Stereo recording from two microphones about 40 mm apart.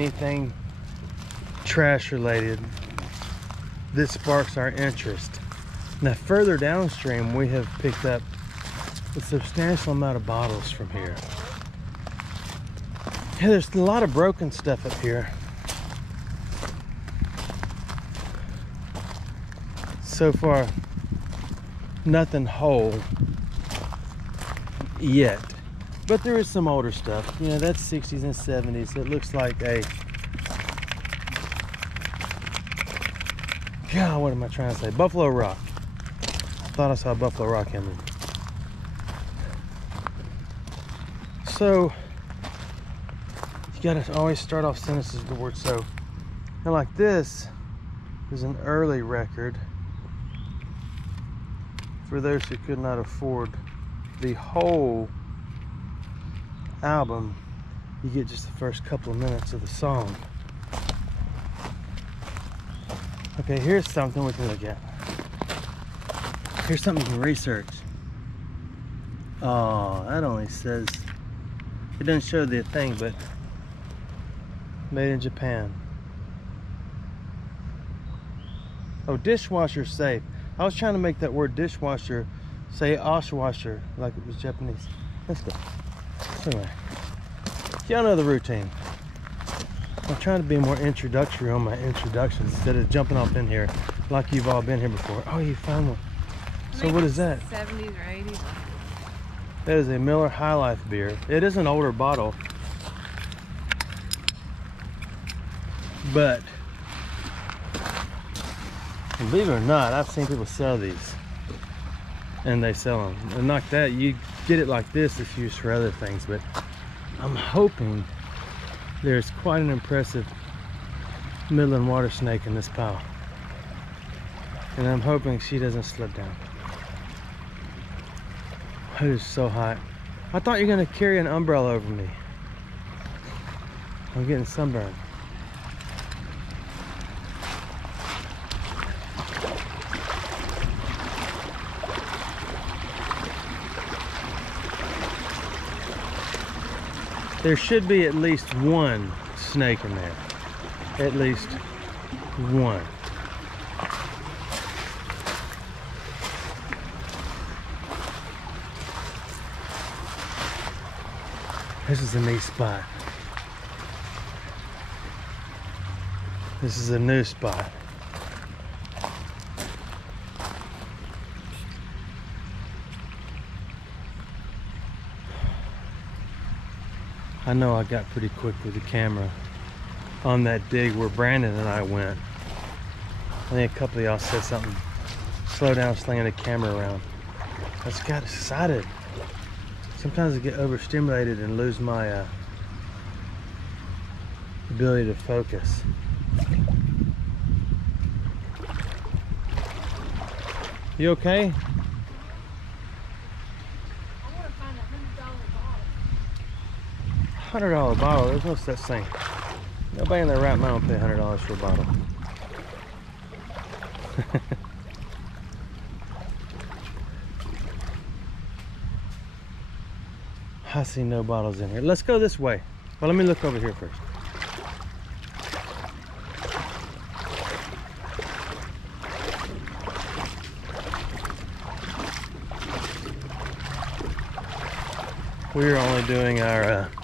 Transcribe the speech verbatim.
anything trash related, this sparks our interest. Now further downstream, we have picked up a substantial amount of bottles from here. Yeah, there's a lot of broken stuff up here. So far, nothing whole yet. But there is some older stuff. You know, that's sixties and seventies. It looks like a... God, what am I trying to say? Buffalo Rock. I thought I saw Buffalo Rock in them. So, you gotta always start off sentences with the word so. Now like this is an early record for those who could not afford the whole album. You get just the first couple of minutes of the song. Okay, here's something we can look at. Here's something you can research. Oh, that only says, it doesn't show the thing, but made in Japan. Oh, dishwasher safe. I was trying to make that word dishwasher say oshwasher, like it was Japanese. Let's go. Anyway, y'all know the routine. I'm trying to be more introductory on my introductions instead of jumping off in here like you've all been here before. Oh, you found one. So what is that? seventies or eighties. That is a Miller High Life beer. It is an older bottle, but believe it or not, I've seen people sell these, and they sell them. And like that, you get it like this if used for other things. But I'm hoping there's quite an impressive Midland water snake in this pile, and I'm hoping she doesn't slip down. It is so hot. I thought you were gonna carry an umbrella over me. I'm getting sunburned. There should be at least one snake in there. At least one. This is a neat spot. This is a new spot. I know I got pretty quick with the camera on that dig where Brandon and I went. I think a couple of y'all said something. Slow down slinging the camera around. I just got excited. Sometimes I get overstimulated and lose my uh, ability to focus. You okay? I want to find a hundred dollar bottle. Hundred dollar bottle? There's no such thing. Nobody in their right mind will pay a hundred dollars for a bottle. I see no bottles in here. Let's go this way. Well, let me look over here first. We're only doing our uh,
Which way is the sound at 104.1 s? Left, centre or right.
Centre.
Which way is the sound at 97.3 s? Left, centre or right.
Centre.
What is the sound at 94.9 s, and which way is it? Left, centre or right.
Speech, centre.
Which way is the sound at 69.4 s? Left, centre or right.
Left.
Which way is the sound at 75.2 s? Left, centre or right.
Left.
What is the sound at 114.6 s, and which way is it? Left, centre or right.
Speech, left.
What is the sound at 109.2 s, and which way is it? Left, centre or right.
Speech, centre.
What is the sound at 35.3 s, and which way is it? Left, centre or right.
Speech, centre.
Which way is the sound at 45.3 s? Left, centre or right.
Centre.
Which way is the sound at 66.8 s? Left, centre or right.
Right.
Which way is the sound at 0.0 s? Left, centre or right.
Centre.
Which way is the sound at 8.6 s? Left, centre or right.
Centre.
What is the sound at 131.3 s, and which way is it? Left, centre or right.
Speech, centre.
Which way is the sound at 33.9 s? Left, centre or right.
Centre.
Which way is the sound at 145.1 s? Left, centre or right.
Right.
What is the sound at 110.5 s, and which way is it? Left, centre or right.
Speech, centre.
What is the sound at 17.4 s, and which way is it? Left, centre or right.
Clip-clop, centre.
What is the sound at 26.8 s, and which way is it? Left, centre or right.
Speech, right.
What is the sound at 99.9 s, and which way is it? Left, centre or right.
Speech, centre.